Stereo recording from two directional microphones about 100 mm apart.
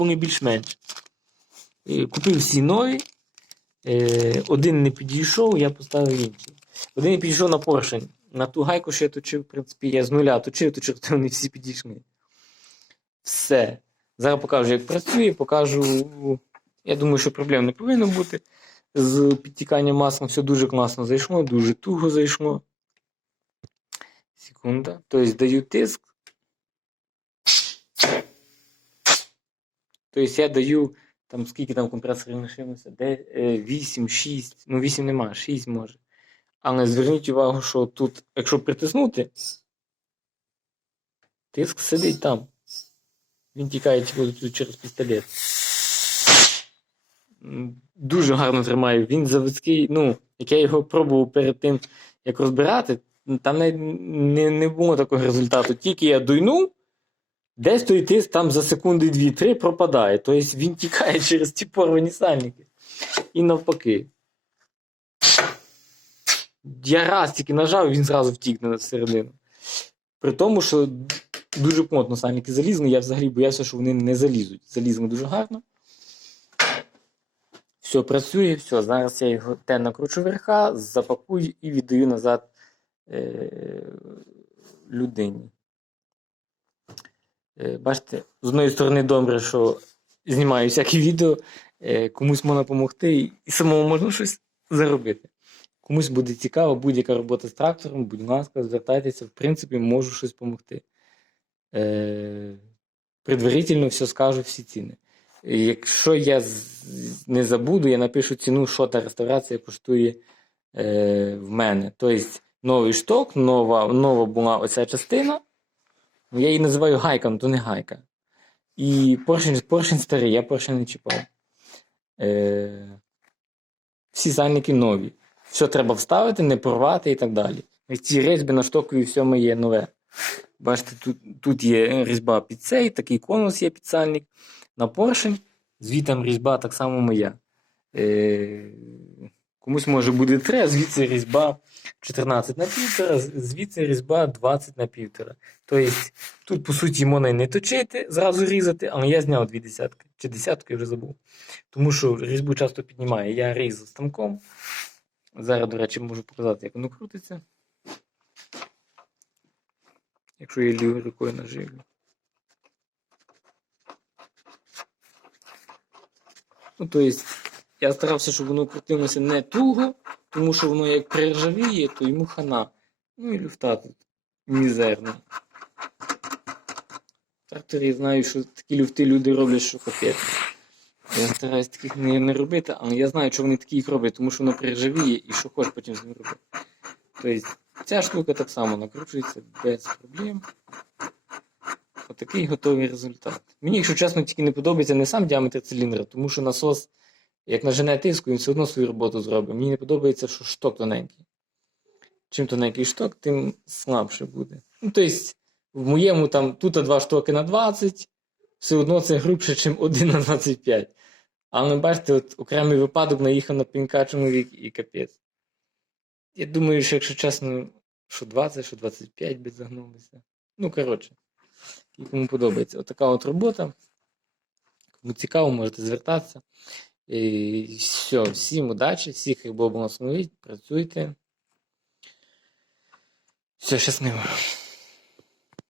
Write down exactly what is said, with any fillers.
вони більш-менш. Купив всі нові, один не підійшов, я поставив інший. Один не підійшов на поршень. На ту гайку, що я точив, в принципі, я з нуля точив, точив, то вони всі підійшли. Все. Зараз покажу, як працює, покажу, я думаю, що проблем не повинно бути. З підтіканням маслом все дуже класно зайшло, дуже туго зайшло. Секунда. Тобто даю тиск. Тобто я даю, там скільки там компресорів лишилося, вісім, шість, ну вісім нема, шість може. Але зверніть увагу, що тут, якщо притиснути, тиск сидить там. Він тікає тут через пістолет. Дуже гарно тримаю. Він заводський, ну, як я його пробував перед тим, як розбирати, там навіть не, не було такого результату. Тільки я дуйнув, десь той тиск там за секунди дві-три пропадає. Тобто він тікає через ті порвані сальники. І навпаки. Я раз тільки нажав, і він зразу втік на середину. При тому, що дуже плотно сальники залізли, я взагалі боявся, що вони не залізуть. Залізли дуже гарно. Все, працює, все. Зараз я його те накручу верха, запакую і віддаю назад е- людині. Е- бачите, з одної сторони добре, що знімаю всякі відео, е- комусь можна допомогти і самому можна щось заробити. Комусь буде цікаво, будь-яка робота з трактором, будь ласка, звертайтеся, в принципі, можу щось допомогти. Е- предварительно все скажу, всі ціни. Якщо я не забуду, я напишу ціну, що та реставрація коштує е, в мене. Тобто новий шток, нова, нова була оця частина, я її називаю гайка, але то не гайка. І поршень, поршень старий, я поршень не чіпав. Е, всі сальники нові. Все треба вставити, не порвати і так далі. Ці різьби на штокові все моє нове. Бачите, тут, тут є різьба під цей, такий конус є під сальник. На поршень, звідти різьба так само моя. Е, комусь може буде три, звідси різьба чотирнадцять на півтора, звідси різьба двадцять на півтора. Тобто тут по суті можна і не точити, зразу різати, але я зняв дві десятки, чи десятки, я вже забув. Тому що різьбу часто піднімає. Я різав станком. Зараз, до речі, можу показати, як воно крутиться. Якщо я лівою рукою наживлю. Ну, тобто, я старався, щоб воно крутилося не туго, тому що воно як приржавіє, то йому хана. Ну і люфта тут мізерна. В тракторі знаю, що такі люфти люди роблять, що капець. Я стараюсь таких не, не робити, але я знаю, що вони такі їх роблять, тому що воно приржавіє і що хочеш потім з ним робити. Тобто, ця штука так само накручується без проблем. Отакий готовий результат. Мені, якщо чесно, тільки не подобається не сам діаметр циліндра, тому що насос, як нажене тиску, він все одно свою роботу зробить. Мені не подобається, що шток тоненький. Чим тоненький шток, тим слабше буде. Ну, тобто, в моєму там, тут два штоки на двадцять, все одно це грубше, ніж один на двадцять п'ять. Але бачите, от окремий випадок наїхав на пенька чоловік і капець. Я думаю, що, якщо чесно, що двадцять, що двадцять п'ять би загнулися. Ну, коротше. І кому подобається. Отака от робота. Кому цікаво, можете звертатися. І все, всім удачі, всіх їх Бог благословить, працюйте. Все, щасливо.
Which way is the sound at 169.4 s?
5° right (ahead or behind).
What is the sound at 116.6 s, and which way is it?
Speech, 20° right (ahead or behind).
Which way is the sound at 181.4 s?
45° right (ahead or behind).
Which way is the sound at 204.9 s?
55° right (ahead or behind).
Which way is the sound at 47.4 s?
10° right (ahead or behind).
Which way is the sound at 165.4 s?
25° right (ahead or behind).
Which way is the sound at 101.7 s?
90° right.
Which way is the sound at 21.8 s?
10° right (ahead or behind).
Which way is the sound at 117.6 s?
30° right (ahead or behind).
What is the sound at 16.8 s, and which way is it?
Speech, 5° right (ahead or behind).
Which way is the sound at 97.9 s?
30° right (ahead or behind).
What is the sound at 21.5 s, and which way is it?
Speech, 30° right (ahead or behind).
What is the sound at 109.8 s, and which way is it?
Speech, 50° right (ahead or behind).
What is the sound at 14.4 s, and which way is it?
Speech, 10° right (ahead or behind).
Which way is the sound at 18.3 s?
5° right (ahead or behind).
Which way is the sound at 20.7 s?
10° right (ahead or behind).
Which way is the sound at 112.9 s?
25° right (ahead or behind).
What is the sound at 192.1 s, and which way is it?
Speech, 40° right (ahead or behind).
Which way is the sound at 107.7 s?
55° right (ahead or behind).